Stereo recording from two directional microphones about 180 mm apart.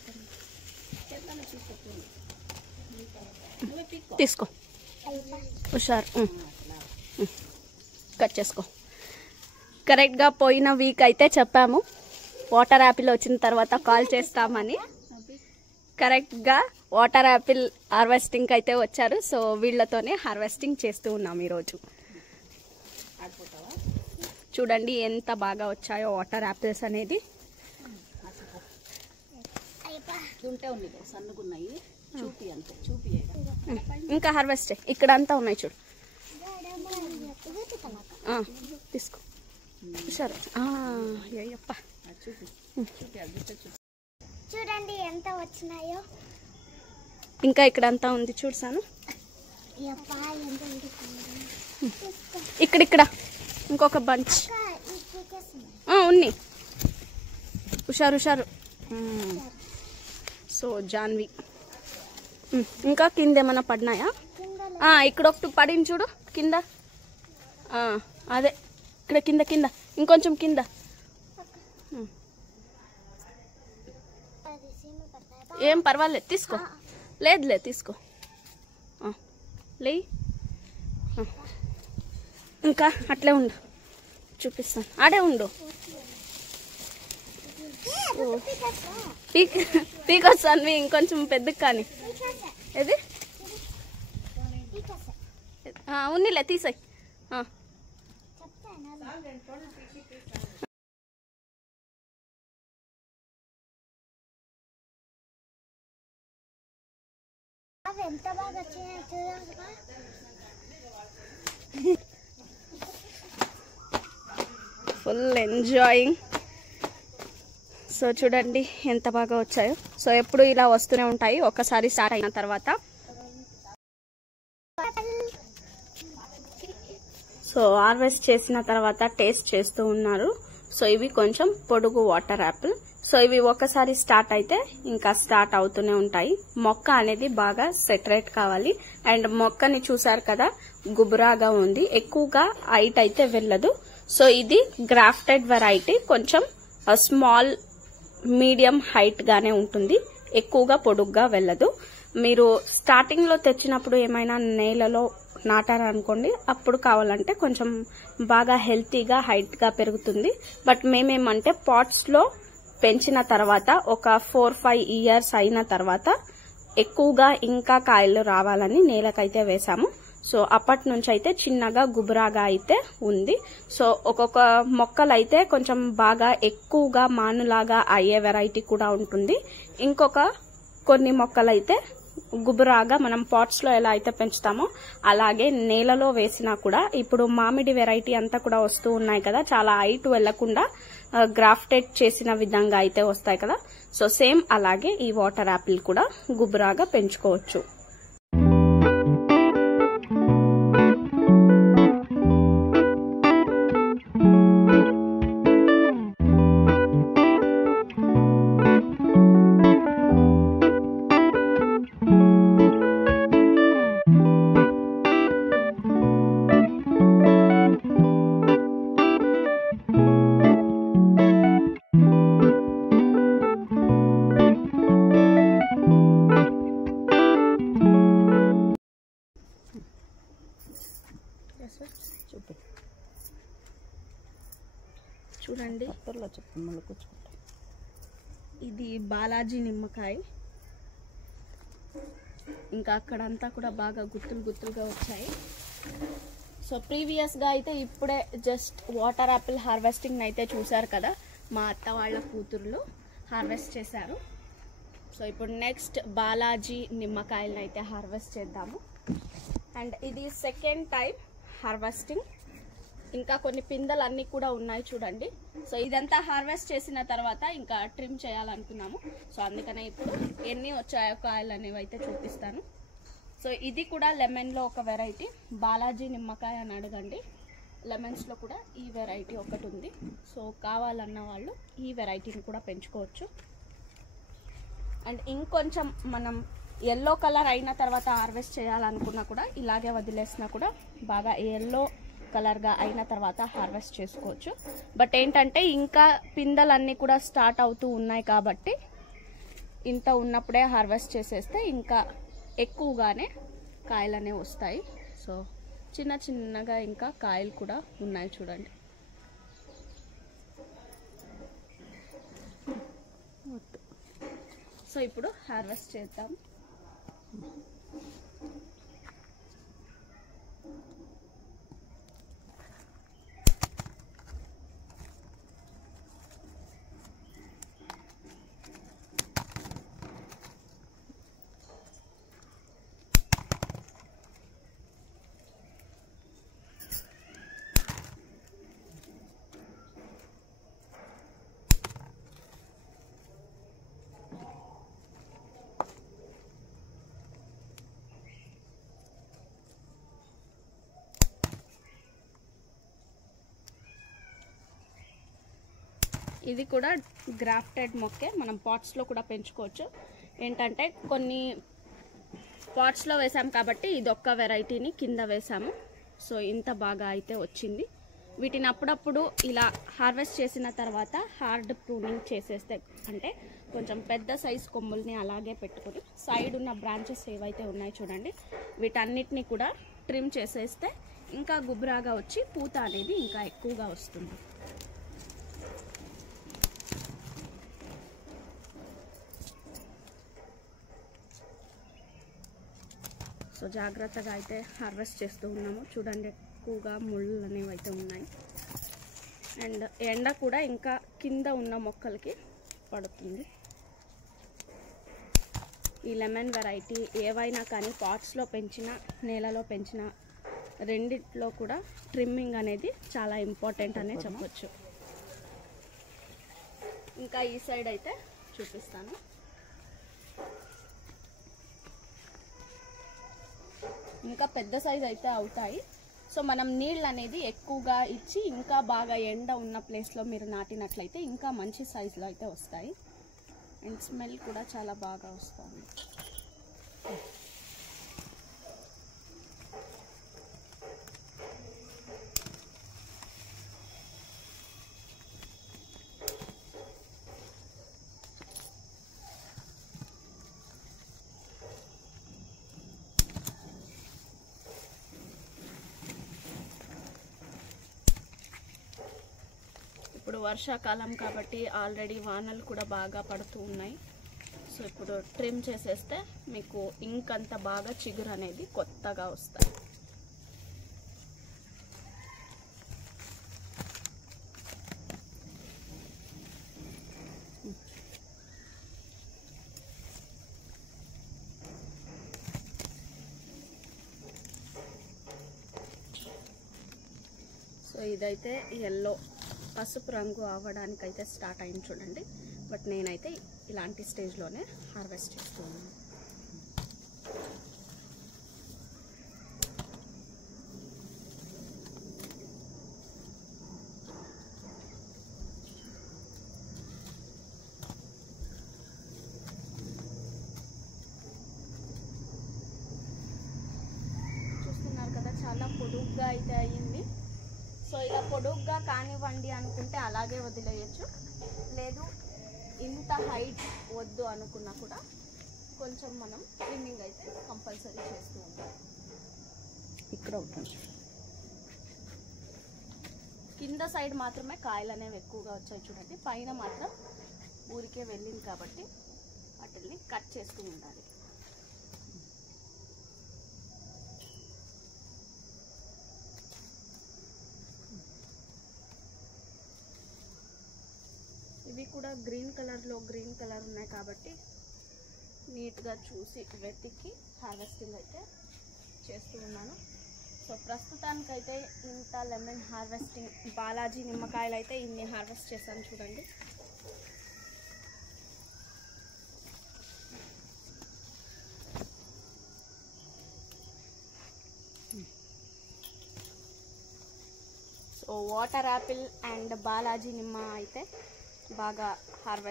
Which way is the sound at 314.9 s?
65° left (ahead or behind).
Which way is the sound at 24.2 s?
5° right (ahead or behind).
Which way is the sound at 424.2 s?
35° left (ahead or behind).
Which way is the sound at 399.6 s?
55° left (ahead or behind).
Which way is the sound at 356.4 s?
55° left (ahead or behind).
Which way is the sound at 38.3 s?
5° right (ahead or behind).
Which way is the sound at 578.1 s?
15° left (ahead or behind).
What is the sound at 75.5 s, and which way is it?
A woman's voice, 5° right (ahead or behind).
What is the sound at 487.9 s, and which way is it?
Speech, 40° left (ahead or behind).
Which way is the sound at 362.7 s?
50° left (ahead or behind).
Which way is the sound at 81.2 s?
10° left (ahead or behind).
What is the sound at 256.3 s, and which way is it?
A woman's voice, 30° left (ahead or behind).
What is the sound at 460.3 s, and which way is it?
Speech, 30° left (ahead or behind).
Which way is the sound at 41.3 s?
10° right (ahead or behind).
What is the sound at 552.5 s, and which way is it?
Cricket, 45° right (ahead or behind).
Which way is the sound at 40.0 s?
10° right (ahead or behind).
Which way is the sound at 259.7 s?
15° left (ahead or behind).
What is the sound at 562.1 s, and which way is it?
Speech, 10° right (ahead or behind).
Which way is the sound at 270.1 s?
40° left (ahead or behind).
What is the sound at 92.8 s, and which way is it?
Speech, 20° right (ahead or behind).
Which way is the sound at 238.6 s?
60° left (ahead or behind).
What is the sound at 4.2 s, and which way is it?
Speech, 5° right (ahead or behind).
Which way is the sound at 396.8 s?
55° left (ahead or behind).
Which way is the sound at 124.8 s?
5° right (ahead or behind).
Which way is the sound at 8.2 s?
5° right (ahead or behind).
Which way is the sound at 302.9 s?
55° left (ahead or behind).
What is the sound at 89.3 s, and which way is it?
A woman's voice, 15° right (ahead or behind).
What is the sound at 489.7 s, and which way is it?
Speech, 40° left (ahead or behind).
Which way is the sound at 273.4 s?
45° left (ahead or behind).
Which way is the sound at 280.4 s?
35° left (ahead or behind).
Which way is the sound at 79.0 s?
5° right (ahead or behind).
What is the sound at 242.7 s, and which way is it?
Speech, 65° left (ahead or behind).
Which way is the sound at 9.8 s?
5° right (ahead or behind).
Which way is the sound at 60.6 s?
Centre (ahead or behind).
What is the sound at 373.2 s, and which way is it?
A woman's voice, 45° left (ahead or behind).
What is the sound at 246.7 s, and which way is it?
A woman's voice, 30° left (ahead or behind).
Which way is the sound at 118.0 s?
10° right (ahead or behind).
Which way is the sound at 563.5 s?
Centre (ahead or behind).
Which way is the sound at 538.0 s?
25° right (ahead or behind).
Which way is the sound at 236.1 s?
Centre (ahead or behind).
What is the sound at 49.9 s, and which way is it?
A child's voice, 30° right (ahead or behind).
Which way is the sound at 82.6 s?
20° right (ahead or behind).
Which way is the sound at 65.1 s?
10° left (ahead or behind).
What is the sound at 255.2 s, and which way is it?
A woman's voice, 40° left (ahead or behind).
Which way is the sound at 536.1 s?
30° right (ahead or behind).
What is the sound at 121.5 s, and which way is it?
Speech, centre (ahead or behind).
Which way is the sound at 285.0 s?
25° left (ahead or behind).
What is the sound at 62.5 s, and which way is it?
Speech, 10° right (ahead or behind).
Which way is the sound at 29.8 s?
35° right (ahead or behind).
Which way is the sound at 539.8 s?
30° right (ahead or behind).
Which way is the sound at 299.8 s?
50° left (ahead or behind).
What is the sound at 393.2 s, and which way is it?
A woman's voice, 60° left (ahead or behind).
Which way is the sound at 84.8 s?
5° right (ahead or behind).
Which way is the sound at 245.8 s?
55° left (ahead or behind).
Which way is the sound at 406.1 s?
50° left (ahead or behind).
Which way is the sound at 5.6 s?
10° right (ahead or behind).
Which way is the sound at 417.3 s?
20° left (ahead or behind).